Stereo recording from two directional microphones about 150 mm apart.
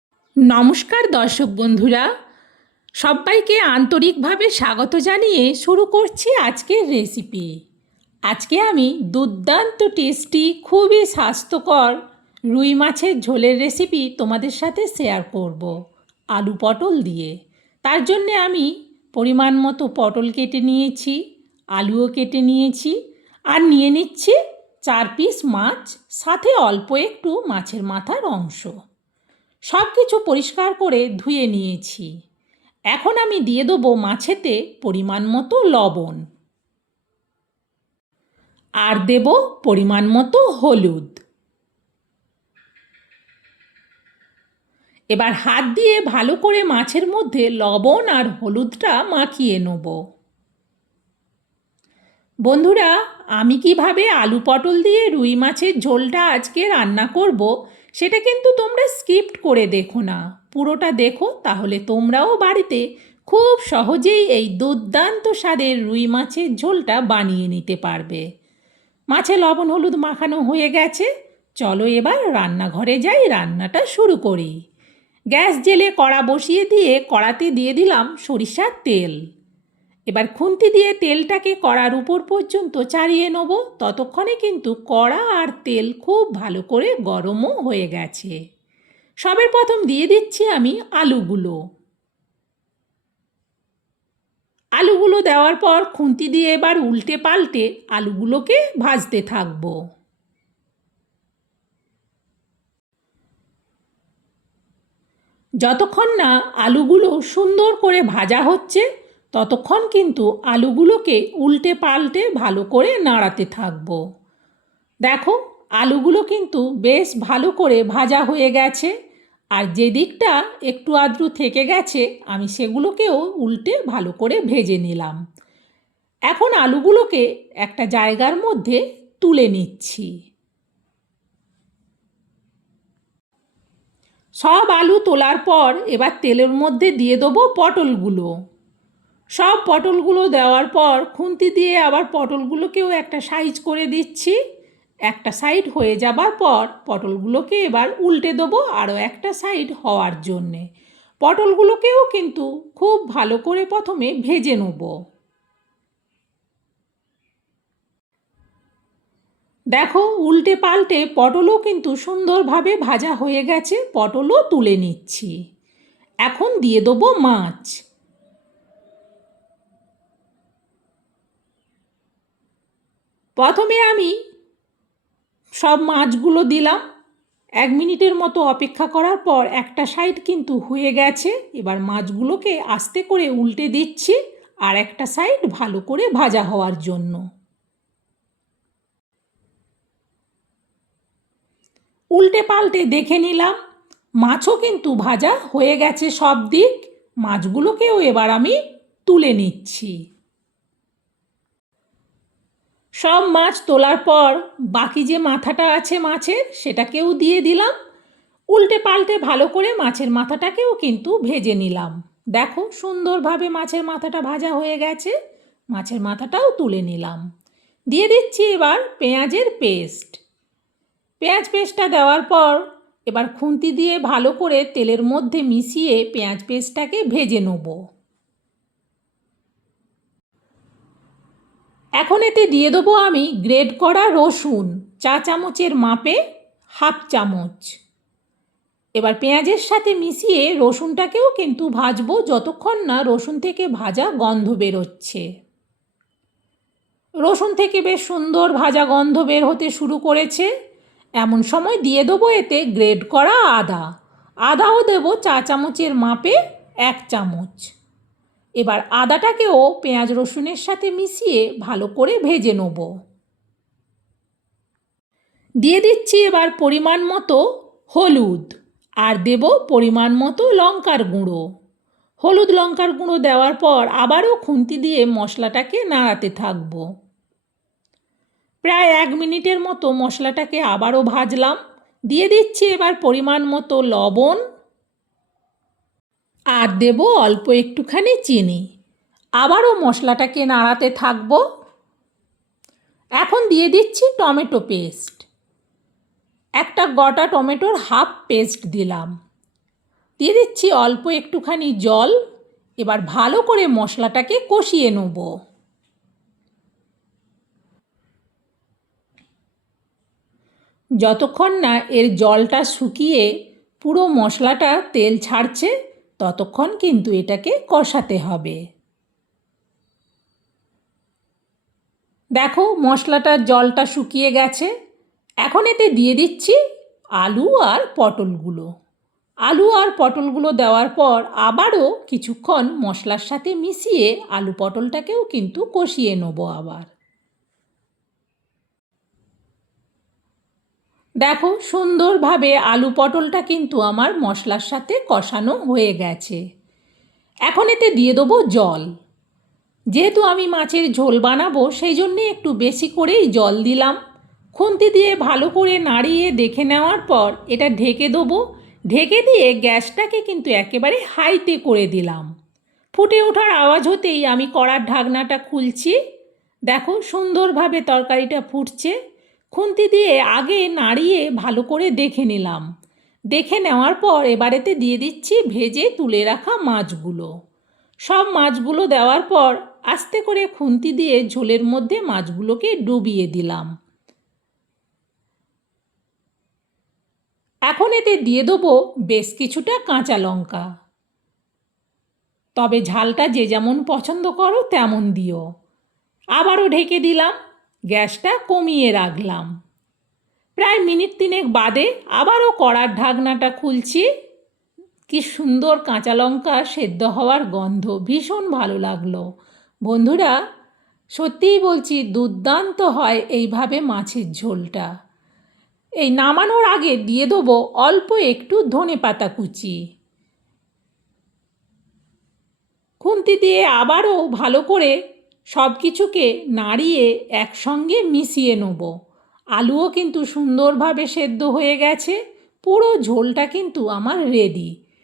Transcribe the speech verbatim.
নমস্কার দর্শক বন্ধুরা, সবাইকে আন্তরিকভাবে স্বাগত জানিয়ে শুরু করছি আজকের রেসিপি। আজকে আমি দুর্দান্ত টেস্টি, খুবই স্বাস্থ্যকর রুই মাছের ঝোলের রেসিপি তোমাদের সাথে শেয়ার করব আলু পটল দিয়ে। তার জন্যে আমি পরিমাণ মতো পটল কেটে নিয়েছি, আলুও কেটে নিয়েছি, আর নিয়ে নিচ্ছি চার পিস মাছ, সাথে অল্প একটু মাছের মাথার অংশ। সব কিছু পরিষ্কার করে ধুয়ে নিয়েছি। এখন আমি দিয়ে দেবো মাছেতে পরিমাণ মতো লবণ, আর দেব পরিমাণ মতো হলুদ। এবার হাত দিয়ে ভালো করে মাছের মধ্যে লবণ আর হলুদটা মাখিয়ে নেব। বন্ধুরা, আমি কিভাবে আলু পটল দিয়ে রুই মাছের ঝোলটা আজকে রান্না করব সেটা কিন্তু তোমরা স্কিপ করে দেখো না, পুরোটা দেখো, তাহলে তোমরাও বাড়িতে খুব সহজেই এই দুর্দান্ত স্বাদের রুই মাছের ঝোলটা বানিয়ে নিতে পারবে। মাছে লবণ হলুদ মাখানো হয়ে গেছে, চলো এবার রান্নাঘরে যাই, রান্নাটা শুরু করি। গ্যাস জেলে কড়া বসিয়ে দিয়ে কড়াতে দিয়ে দিলাম সরিষার তেল। এবার খুন্তি দিয়ে তেলটাকে কড়ার উপর পর্যন্ত চাড়িয়ে নেব। ততক্ষণে কিন্তু কড়া আর তেল খুব ভালো করে গরমও হয়ে গেছে। সবের প্রথম দিয়ে দিচ্ছি আমি আলুগুলো। আলুগুলো দেওয়ার পর খুন্তি দিয়ে এবার উল্টে পাল্টে আলুগুলোকে ভাজতে থাকব। যতক্ষণ না আলুগুলো সুন্দর করে ভাজা হচ্ছে ততক্ষণ কিন্তু আলুগুলোকে উল্টে পাল্টে ভালো করে নাড়াতে থাকব। দেখো, আলুগুলো কিন্তু বেশ ভালো করে ভাজা হয়ে গেছে, আর যে দিকটা একটু আধটু থেকে গেছে আমি সেগুলোকেও উল্টে ভালো করে ভেজে নিলাম। এখন আলুগুলোকে একটা জায়গার মধ্যে তুলে নিচ্ছি। সব আলু তোলার পর এবার তেলের মধ্যে দিয়ে দেবো পটলগুলো। সব পটলগুলো দেওয়ার পর খুন্তি দিয়ে আবার পটলগুলোকেও একটা সাইজ করে দিচ্ছি। একটা সাইড হয়ে যাবার পর পটলগুলোকে এবার উল্টে দেবো আরও একটা সাইড হওয়ার জন্যে। পটলগুলোকেও কিন্তু খুব ভালো করে প্রথমে ভেজে নেব। দেখো, উল্টে পাল্টে পটলও কিন্তু সুন্দরভাবে ভাজা হয়ে গেছে, পটলও তুলে নিচ্ছি। এখন দিয়ে দেবো মাছ। প্রথমে আমি সব মাছগুলো দিলাম। এক মিনিটের মতো অপেক্ষা করার পর একটা সাইড কিন্তু হয়ে গেছে। এবার মাছগুলোকে আস্তে করে উল্টে দিচ্ছি আর একটা সাইড ভালো করে ভাজা হওয়ার জন্য। উল্টে পাল্টে দেখে নিলাম, মাছও কিন্তু ভাজা হয়ে গেছে সব দিক। মাছগুলোকেও এবার আমি তুলে নিচ্ছি। সব মাছ তোলার পর বাকি যে মাথাটা আছে মাছের সেটাকেও দিয়ে দিলাম। উল্টে পাল্টে ভালো করে মাছের মাথাটাকেও কিন্তু ভেজে নিলাম। দেখো, সুন্দরভাবে মাছের মাথাটা ভাজা হয়ে গেছে, মাছের মাথাটাও তুলে নিলাম। দিয়ে দিচ্ছি এবার পেঁয়াজের পেস্ট। পেঁয়াজ পেস্টটা দেওয়ার পর এবার খুন্তি দিয়ে ভালো করে তেলের মধ্যে মিশিয়ে পেঁয়াজ পেস্টটাকে ভেজে নেব। এখন এতে দিয়ে দেবো আমি গ্রেট করা রসুন, চা চামচের মাপে হাফ চামচ। এবার পেঁয়াজের সাথে মিশিয়ে রসুনটাকেও কিন্তু ভাজবো যতক্ষণ না রসুন থেকে ভাজা গন্ধ বেরোচ্ছে। রসুন থেকে বেশ সুন্দর ভাজা গন্ধ বের হতে শুরু করেছে। এমন সময় দিয়ে দেবো এতে গ্রেট করা আদা। আদাও দেবো চা চামচের মাপে এক চামচ। এবার আদাটাকেও পেঁয়াজ রসুনের সাথে মিশিয়ে ভালো করে ভেজে নেব। দিয়ে দিচ্ছি এবার পরিমাণ মতো হলুদ আর দেব পরিমাণ মতো লঙ্কার গুঁড়ো। হলুদ লঙ্কার গুঁড়ো দেওয়ার পর আবারও খুন্তি দিয়ে মশলাটাকে নাড়াতে থাকব। প্রায় এক মিনিটের মতো মশলাটাকে আবারও ভাজলাম। দিয়ে দিচ্ছি এবার পরিমাণ মতো লবণ আর দেব অল্প একটুখানি চিনি। আবারও মশলাটাকে নাড়াতে থাকব। এখন দিয়ে দিচ্ছি টমেটো পেস্ট। একটা গোটা টমেটোর হাফ পেস্ট দিলাম। দিয়ে দিচ্ছি অল্প একটুখানি জল। এবার ভালো করে মশলাটাকে কষিয়ে নেব। যতক্ষণ না এর জলটা শুকিয়ে পুরো মশলাটা তেল ছাড়ছে ততক্ষণ কিন্তু এটাকে কষাতে হবে। দেখো মশলাটার জলটা শুকিয়ে গেছে। এখন এতে দিয়ে দিচ্ছি আলু আর পটলগুলো। আলু আর পটলগুলো দেওয়ার পর আবারও কিছুক্ষণ মশলার সাথে মিশিয়ে আলু পটলটাকেও কিন্তু কষিয়ে নেব আবার। দেখো সুন্দরভাবে আলু পটলটা কিন্তু আমার মশলার সাথে কষানো হয়ে গেছে। এখন এতে দিয়ে দেবো জল। যেহেতু আমি মাছের ঝোল বানাবো সেই জন্যে একটু বেশি করেই জল দিলাম। খুন্তি দিয়ে ভালো করে নাড়িয়ে দেখে নেওয়ার পর এটা ঢেকে দেবো। ঢেকে দিয়ে গ্যাসটাকে কিন্তু একেবারে হাইতে করে দিলাম। ফুটে ওঠার আওয়াজ হতেই আমি কড়ার ঢাকনাটা খুলছি। দেখো সুন্দরভাবে তরকারিটা ফুটছে। খুন্তি দিয়ে আগে নাড়িয়ে ভালো করে দেখে নিলাম। দেখে নেওয়ার পর এবারেতে দিয়ে দিচ্ছি ভেজে তুলে রাখা মাছগুলো। সব মাছগুলো দেওয়ার পর আস্তে করে খুন্তি দিয়ে ঝোলের মধ্যে মাছগুলোকে ডুবিয়ে দিলাম। এখন এতে দিয়ে দেবো বেশ কিছুটা কাঁচা লঙ্কা। তবে ঝালটা যে যেমন পছন্দ করো তেমন দিও। আবারও ঢেকে দিলাম। গ্যাসটা কমিয়ে রাখলাম। প্রায় মিনিট তিনেক বাদে আবারও কড়ার ঢাকনাটা খুলছি। কি সুন্দর কাঁচা লঙ্কা সেদ্ধ হওয়ার গন্ধ, ভীষণ ভালো লাগলো। বন্ধুরা সত্যিই বলছি দুর্দান্ত হয় এইভাবে মাছের ঝোলটা। এই নামানোর আগে দিয়ে দেবো অল্প একটু ধনেপাতা কুচি। খুন্তি দিয়ে আবারও ভালো করে সব কিছুকে নাড়িয়ে একসঙ্গে মিশিয়ে নেব। আলুও কিন্তু সুন্দরভাবে সেদ্ধ হয়ে গেছে। পুরো ঝোলটা কিন্তু আমার রেডি।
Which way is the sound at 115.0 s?
50° right (ahead or behind).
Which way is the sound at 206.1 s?
45° right (ahead or behind).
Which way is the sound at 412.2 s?
35° right (ahead or behind).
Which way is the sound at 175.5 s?
50° right (ahead or behind).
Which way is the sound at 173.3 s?
45° right (ahead or behind).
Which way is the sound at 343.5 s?
35° right (ahead or behind).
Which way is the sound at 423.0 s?
35° right (ahead or behind).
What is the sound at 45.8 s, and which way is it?
A woman's voice, 55° right (ahead or behind).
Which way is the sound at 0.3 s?
70° right (ahead or behind).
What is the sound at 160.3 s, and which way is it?
Speech, 45° right (ahead or behind).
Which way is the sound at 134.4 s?
50° right (ahead or behind).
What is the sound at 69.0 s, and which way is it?
A woman's voice, 45° right (ahead or behind).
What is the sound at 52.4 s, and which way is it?
A woman's voice, 60° right (ahead or behind).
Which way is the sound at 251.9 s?
35° right (ahead or behind).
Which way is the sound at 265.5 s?
50° right (ahead or behind).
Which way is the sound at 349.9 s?
40° right (ahead or behind).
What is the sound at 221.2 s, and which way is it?
A woman's voice, 40° right (ahead or behind).